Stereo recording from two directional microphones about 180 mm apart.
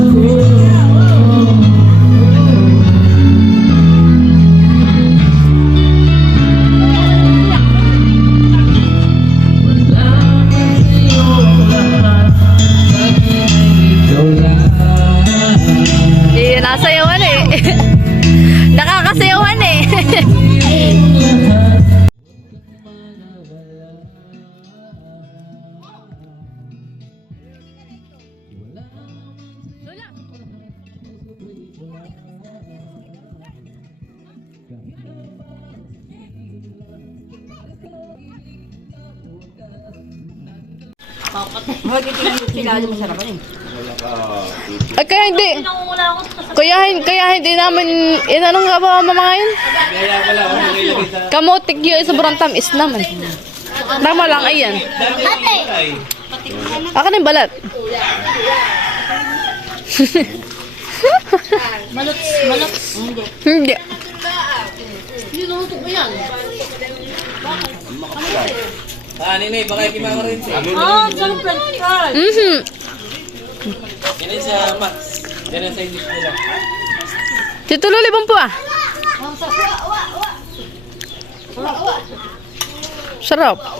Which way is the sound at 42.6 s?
40° right (ahead or behind).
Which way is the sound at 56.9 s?
10° right (ahead or behind).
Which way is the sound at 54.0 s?
5° right (ahead or behind).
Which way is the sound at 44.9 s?
5° right (ahead or behind).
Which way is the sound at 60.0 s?
Centre (ahead or behind).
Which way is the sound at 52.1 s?
5° right (ahead or behind).